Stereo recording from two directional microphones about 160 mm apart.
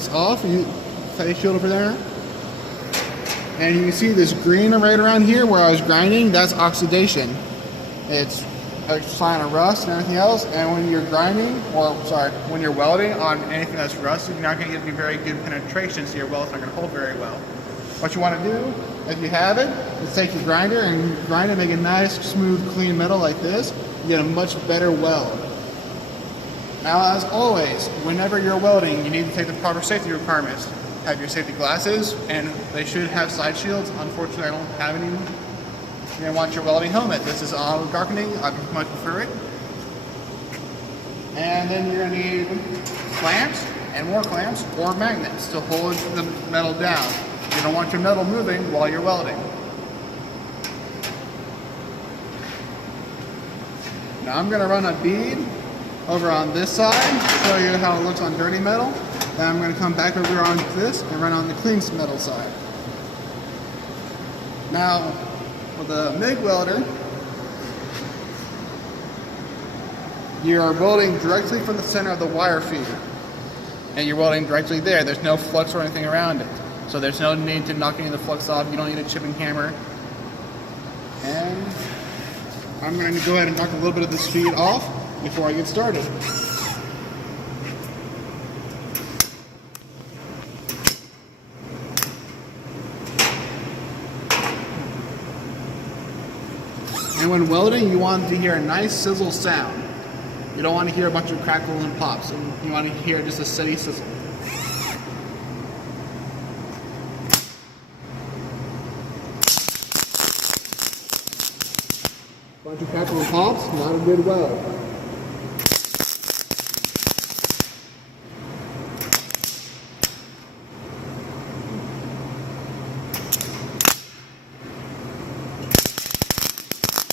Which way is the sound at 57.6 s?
15° left (ahead or behind).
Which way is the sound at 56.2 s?
Centre (ahead or behind).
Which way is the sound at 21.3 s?
25° left (ahead or behind).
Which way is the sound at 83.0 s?
65° right (ahead or behind).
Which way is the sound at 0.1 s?
30° left (ahead or behind).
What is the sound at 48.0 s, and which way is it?
Speech, 15° left (ahead or behind).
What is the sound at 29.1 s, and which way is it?
Speech, 5° left (ahead or behind).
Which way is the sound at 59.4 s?
20° left (ahead or behind).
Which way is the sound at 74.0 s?
Centre (ahead or behind).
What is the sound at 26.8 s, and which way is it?
A man's voice, 20° left (ahead or behind).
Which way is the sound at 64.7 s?
25° left (ahead or behind).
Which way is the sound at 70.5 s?
35° right (ahead or behind).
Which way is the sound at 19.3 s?
10° left (ahead or behind).